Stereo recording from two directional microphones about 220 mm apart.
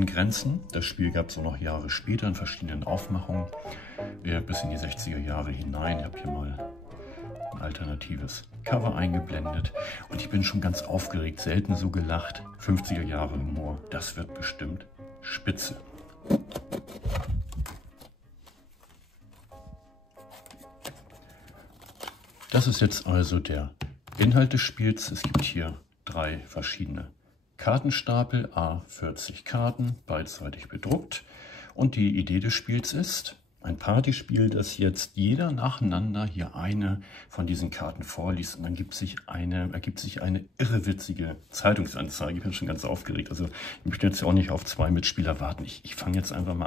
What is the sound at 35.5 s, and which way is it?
Speech, 5° left (ahead or behind).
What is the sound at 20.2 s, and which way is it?
Music, centre (ahead or behind).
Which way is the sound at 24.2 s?
15° left (ahead or behind).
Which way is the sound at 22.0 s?
Centre (ahead or behind).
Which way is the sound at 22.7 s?
20° left (ahead or behind).